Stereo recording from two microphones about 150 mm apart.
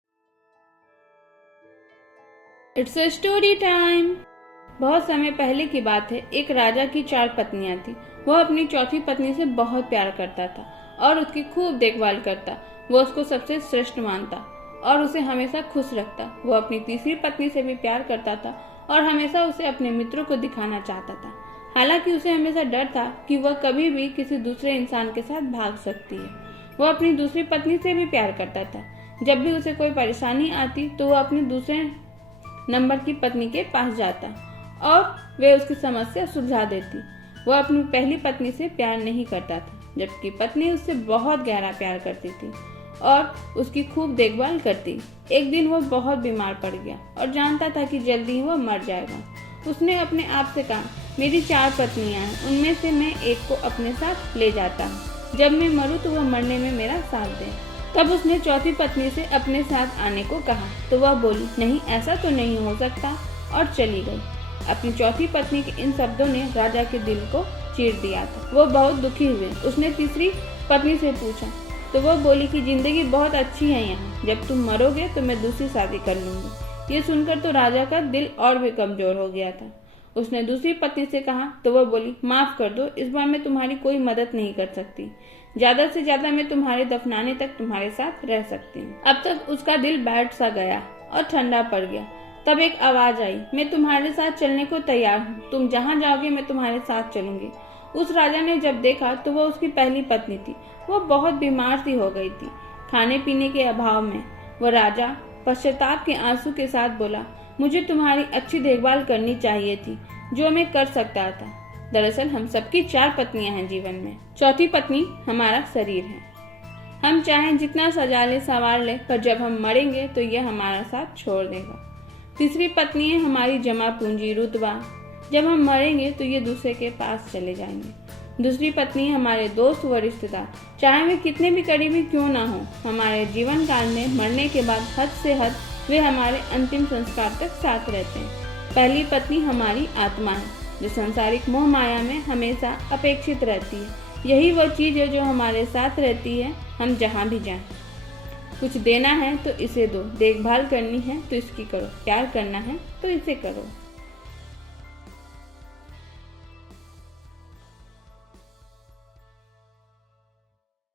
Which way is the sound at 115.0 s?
45° left (ahead or behind).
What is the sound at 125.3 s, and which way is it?
A woman's voice, 50° left (ahead or behind).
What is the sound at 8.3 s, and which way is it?
A woman's voice, 45° left (ahead or behind).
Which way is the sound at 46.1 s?
45° left (ahead or behind).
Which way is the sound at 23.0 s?
45° left (ahead or behind).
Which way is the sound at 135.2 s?
45° left (ahead or behind).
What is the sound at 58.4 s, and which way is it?
Speech, 45° left (ahead or behind).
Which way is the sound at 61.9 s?
45° left (ahead or behind).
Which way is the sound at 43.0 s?
50° left (ahead or behind).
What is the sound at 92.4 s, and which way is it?
A woman's voice, 50° left (ahead or behind).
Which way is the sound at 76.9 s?
45° left (ahead or behind).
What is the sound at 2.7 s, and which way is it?
A woman's voice, 45° left (ahead or behind).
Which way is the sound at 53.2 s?
45° left (ahead or behind).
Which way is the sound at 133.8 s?
Centre (ahead or behind).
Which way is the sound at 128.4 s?
45° left (ahead or behind).